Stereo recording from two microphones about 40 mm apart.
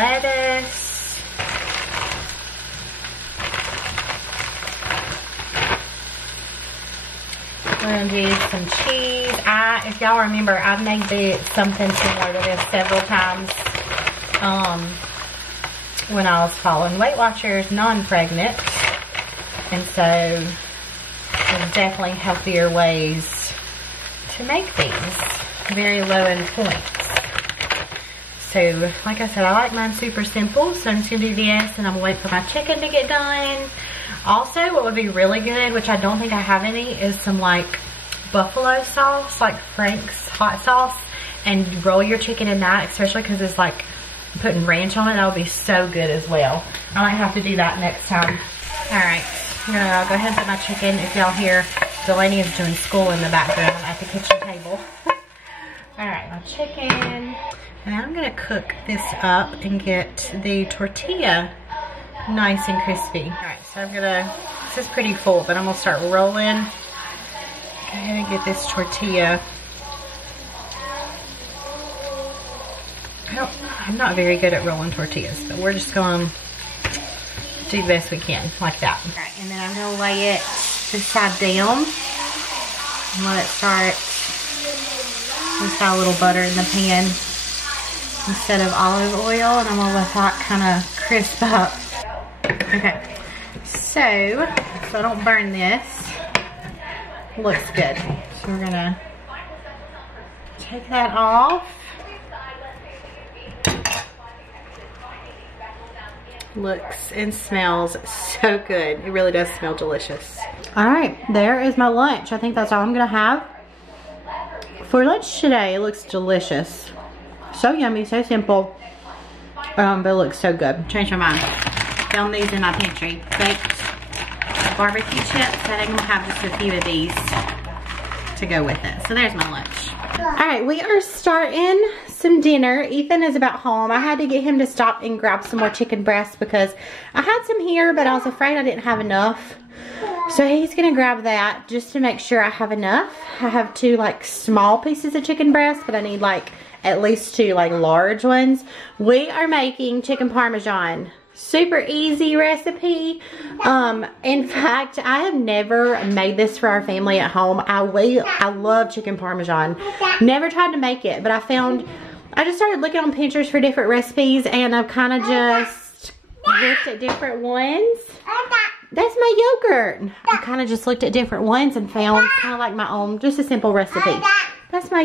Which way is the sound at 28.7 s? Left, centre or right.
Left.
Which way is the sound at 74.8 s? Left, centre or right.
Left.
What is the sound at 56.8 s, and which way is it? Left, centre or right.
A child's voice, right.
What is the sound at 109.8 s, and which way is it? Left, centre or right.
Speech, left.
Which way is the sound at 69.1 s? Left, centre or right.
Centre.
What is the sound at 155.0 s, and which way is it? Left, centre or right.
Speech, centre.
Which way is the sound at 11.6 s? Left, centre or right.
Left.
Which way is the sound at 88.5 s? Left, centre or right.
Left.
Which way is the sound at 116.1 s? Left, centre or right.
Centre.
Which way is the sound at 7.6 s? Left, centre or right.
Left.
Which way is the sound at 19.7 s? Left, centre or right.
Left.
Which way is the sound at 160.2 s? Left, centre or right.
Centre.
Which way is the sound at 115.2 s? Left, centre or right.
Right.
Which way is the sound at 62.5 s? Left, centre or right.
Left.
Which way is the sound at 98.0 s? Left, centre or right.
Left.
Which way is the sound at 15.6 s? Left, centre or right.
Left.